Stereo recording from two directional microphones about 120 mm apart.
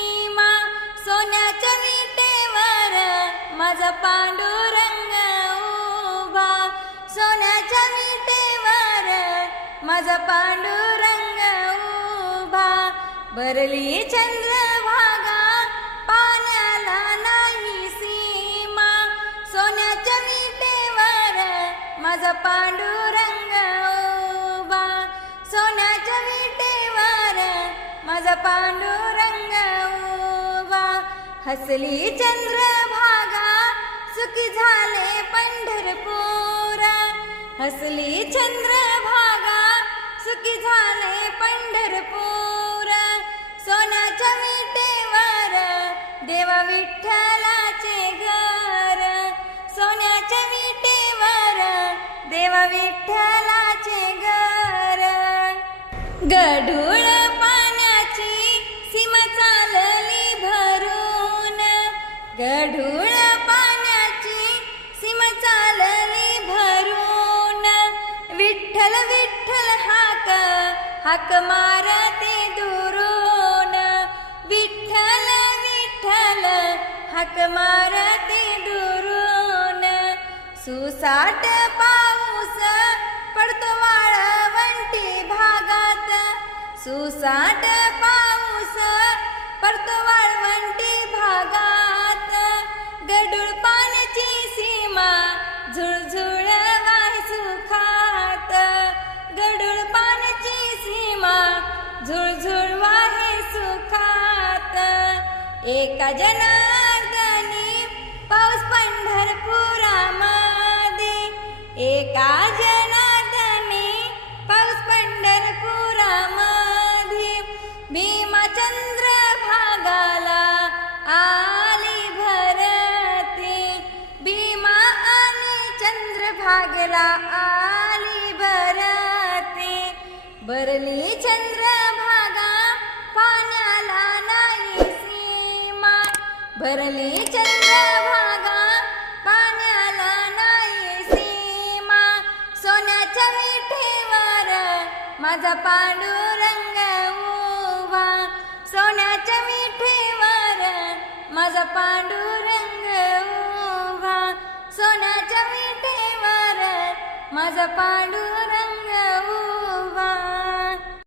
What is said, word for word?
सोन्याच्या विटेवर माझा पांडुरंग उभा, सोन्याच्या विटेवर माझा पांडुरंग उभा. भरली चंद्रभागा पाण्याला नाही सीमा, सोन्याच्या विटेवर माझा पांडुरंग उभा, सोन्याच्या विटेवर माझा पांडुरंग उभा. हसली चंद्रभागा सुखी झाले पंढरपूर, हसली चंद्रभागा सुखी झाले पंढरपूर. सोन्याच्या विटेवर देवा विठ्ठलाचे घर, सोन्याच्या विटेवर देवा विठ्ठलाचे घर. गढूळ पाण्याची सीमा चालली भरून, गढूळ पाण्याची सीमा चालली भरून. विठ्ठल विठ्ठल हाक हाक मारते दुरून, विठ्ठल विठ्ठल हाक मारते दुरून. सुसाट पाऊस पडतो वाळवंटी भागात, सुसाट पाऊस पडतो वाळवंटी भागात. गढूळ पाण्याची सीमा झुळझुळ वाहे सुखात, गढूळ पाण्याची सीमा झुळझुळ वाहे सुखात. एका जनार्दनी पाऊस पंढरपुरामध्ये, एका जनार्दनी पाऊस पंढरपुरामध्ये. भीमाचंद्र भागाला आली भरती, भीमा आणि चंद्रभागेला आली भरती. भरली चंद्रभागा पाण्याला नाही सीमा, भरली चंद्रभागा पाण्याला नाही सीमा. सोन्याच्या विटेवर माझा पांडुरंग उभा, सोन्याच्या विटेवर माझा पांडुरंग उभा, सोन्याच्या विटेवर माझा पांडुरंग उभा.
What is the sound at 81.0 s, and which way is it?
Music, 30° left (ahead or behind).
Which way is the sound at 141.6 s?
30° left (ahead or behind).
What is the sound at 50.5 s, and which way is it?
Music, 40° left (ahead or behind).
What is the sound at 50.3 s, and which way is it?
Music, 60° left (ahead or behind).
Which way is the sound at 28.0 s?
35° left (ahead or behind).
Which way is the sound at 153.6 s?
25° left (ahead or behind).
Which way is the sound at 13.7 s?
15° left (ahead or behind).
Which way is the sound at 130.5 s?
35° left (ahead or behind).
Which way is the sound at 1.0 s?
45° left (ahead or behind).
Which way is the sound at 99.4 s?
50° left (ahead or behind).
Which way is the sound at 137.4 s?
Centre (ahead or behind).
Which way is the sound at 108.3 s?
45° left (ahead or behind).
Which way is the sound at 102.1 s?
50° left (ahead or behind).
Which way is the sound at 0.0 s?
40° left (ahead or behind).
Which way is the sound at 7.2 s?
30° left (ahead or behind).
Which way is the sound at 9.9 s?
35° left (ahead or behind).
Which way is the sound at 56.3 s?
40° left (ahead or behind).